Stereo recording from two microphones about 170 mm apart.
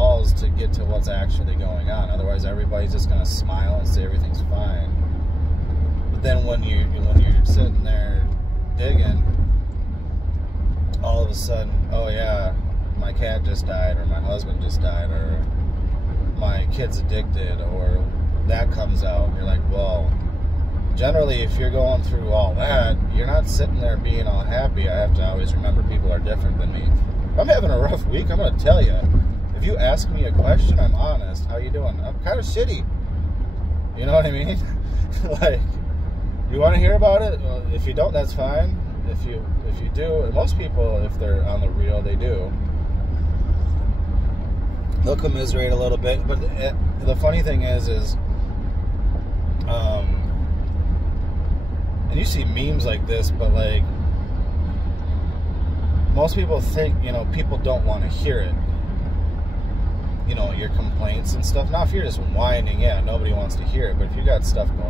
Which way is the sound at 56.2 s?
25° right (ahead or behind).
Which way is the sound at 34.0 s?
25° right (ahead or behind).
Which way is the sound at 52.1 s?
25° right (ahead or behind).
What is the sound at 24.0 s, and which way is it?
Speech, 30° right (ahead or behind).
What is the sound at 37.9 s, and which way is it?
Speech, 25° right (ahead or behind).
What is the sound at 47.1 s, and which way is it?
Speech, 25° right (ahead or behind).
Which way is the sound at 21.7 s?
30° right (ahead or behind).